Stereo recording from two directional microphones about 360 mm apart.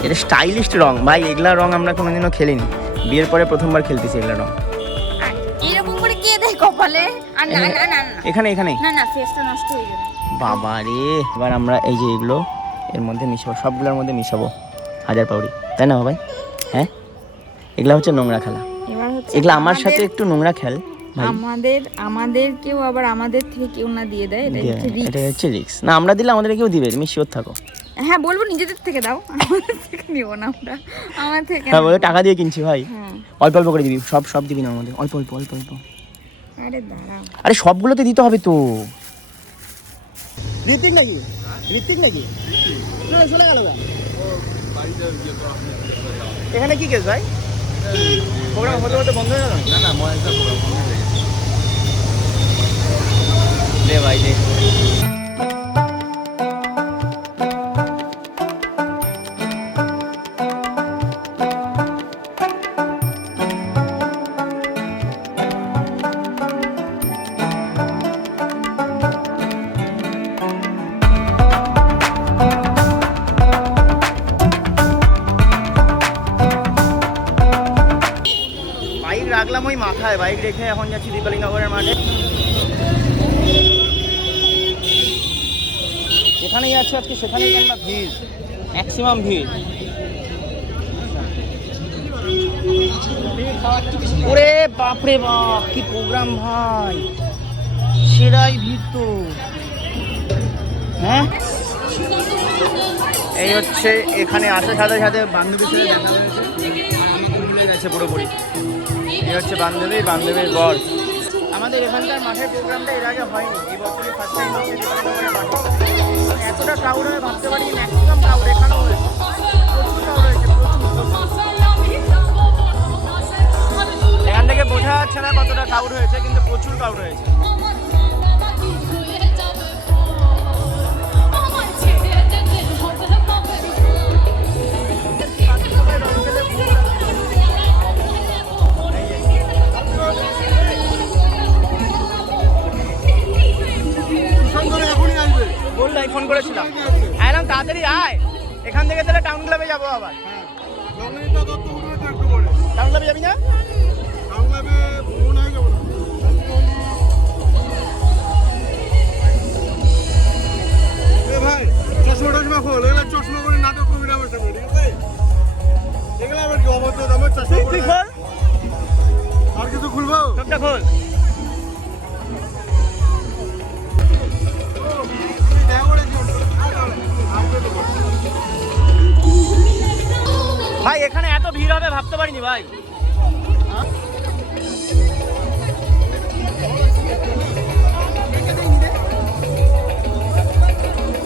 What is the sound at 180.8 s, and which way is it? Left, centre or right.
Music, centre.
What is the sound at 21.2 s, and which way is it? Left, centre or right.
Speech, centre.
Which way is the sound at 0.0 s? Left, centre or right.
Centre.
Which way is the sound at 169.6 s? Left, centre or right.
Centre.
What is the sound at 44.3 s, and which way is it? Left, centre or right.
Vehicle, left.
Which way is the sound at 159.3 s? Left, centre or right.
Right.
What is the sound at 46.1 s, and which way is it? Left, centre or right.
Speech, centre.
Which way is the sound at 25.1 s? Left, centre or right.
Centre.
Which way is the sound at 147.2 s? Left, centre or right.
Centre.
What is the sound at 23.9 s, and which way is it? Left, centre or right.
Speech, centre.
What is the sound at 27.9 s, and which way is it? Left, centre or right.
Speech, centre.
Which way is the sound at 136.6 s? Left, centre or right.
Right.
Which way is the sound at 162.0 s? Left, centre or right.
Centre.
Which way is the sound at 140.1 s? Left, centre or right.
Right.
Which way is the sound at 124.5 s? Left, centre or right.
Centre.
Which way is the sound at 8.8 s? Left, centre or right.
Centre.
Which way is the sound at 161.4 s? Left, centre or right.
Centre.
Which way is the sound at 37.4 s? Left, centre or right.
Centre.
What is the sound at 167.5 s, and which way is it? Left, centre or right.
Hubbub, centre.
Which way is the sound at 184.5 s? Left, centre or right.
Right.